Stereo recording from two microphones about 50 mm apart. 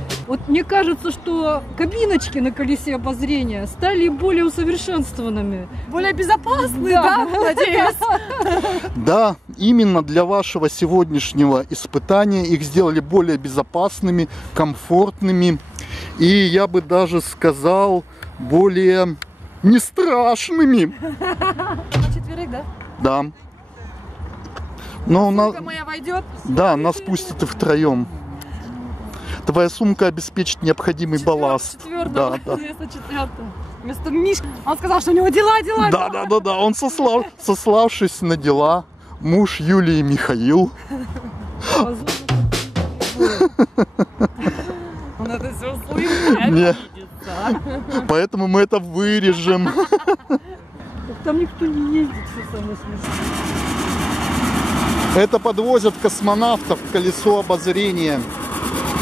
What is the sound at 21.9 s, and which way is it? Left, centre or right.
Music, centre.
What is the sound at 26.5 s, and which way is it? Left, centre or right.
Speech, centre.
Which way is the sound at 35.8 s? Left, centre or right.
Centre.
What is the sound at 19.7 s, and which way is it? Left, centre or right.
Speech, centre.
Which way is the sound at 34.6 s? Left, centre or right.
Centre.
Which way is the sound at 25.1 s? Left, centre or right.
Centre.